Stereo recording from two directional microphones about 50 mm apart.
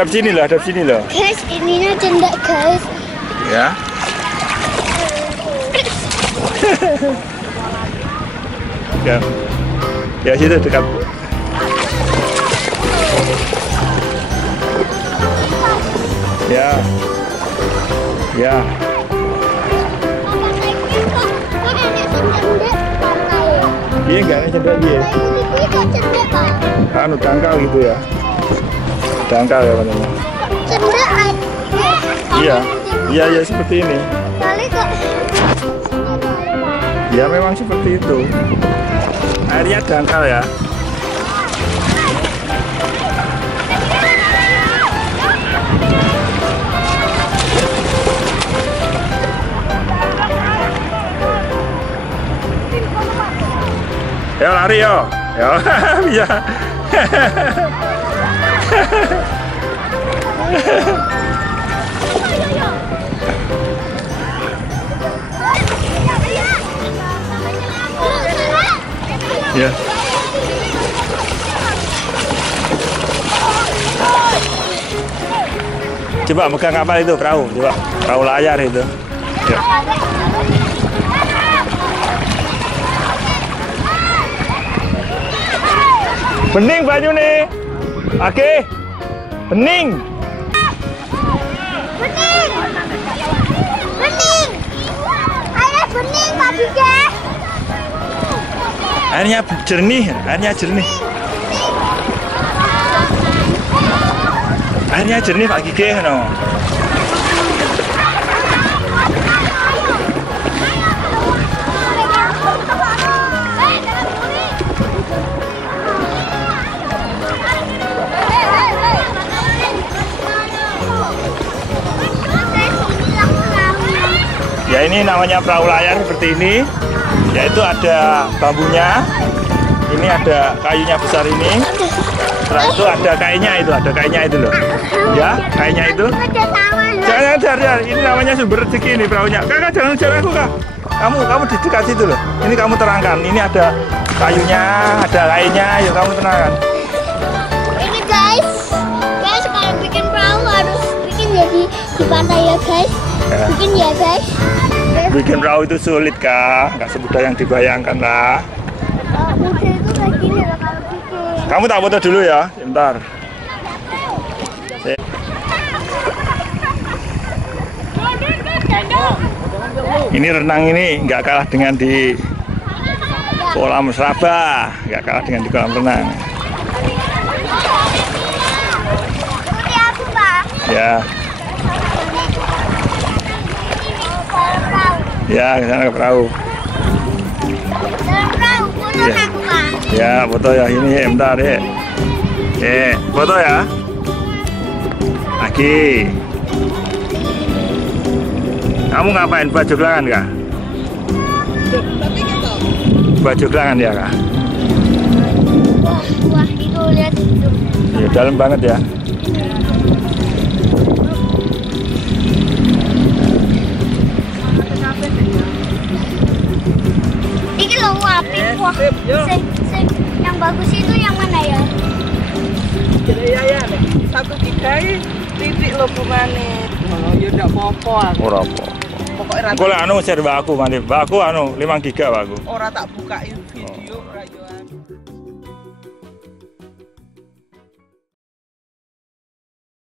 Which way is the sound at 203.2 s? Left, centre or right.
Centre.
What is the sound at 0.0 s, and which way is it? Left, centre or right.
A child's voice, centre.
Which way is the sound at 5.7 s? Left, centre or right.
Centre.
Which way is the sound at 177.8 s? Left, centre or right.
Centre.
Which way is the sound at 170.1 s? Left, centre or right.
Centre.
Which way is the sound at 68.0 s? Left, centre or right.
Centre.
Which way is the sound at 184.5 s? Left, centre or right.
Centre.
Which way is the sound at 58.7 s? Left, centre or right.
Centre.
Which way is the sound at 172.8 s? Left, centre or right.
Right.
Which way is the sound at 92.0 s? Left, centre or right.
Right.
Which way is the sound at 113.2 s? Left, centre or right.
Right.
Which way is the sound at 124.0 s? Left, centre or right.
Right.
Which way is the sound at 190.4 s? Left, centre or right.
Centre.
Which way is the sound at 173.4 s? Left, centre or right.
Centre.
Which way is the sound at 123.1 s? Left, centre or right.
Centre.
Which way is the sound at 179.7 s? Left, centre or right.
Centre.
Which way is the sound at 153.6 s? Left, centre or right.
Centre.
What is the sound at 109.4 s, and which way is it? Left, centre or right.
Boat, right.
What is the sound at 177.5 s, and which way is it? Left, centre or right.
Boat, centre.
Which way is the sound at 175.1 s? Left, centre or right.
Centre.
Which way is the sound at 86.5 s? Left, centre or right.
Centre.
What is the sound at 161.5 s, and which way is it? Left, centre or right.
Speech, centre.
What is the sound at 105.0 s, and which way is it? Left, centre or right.
Speech, centre.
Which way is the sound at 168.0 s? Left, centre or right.
Right.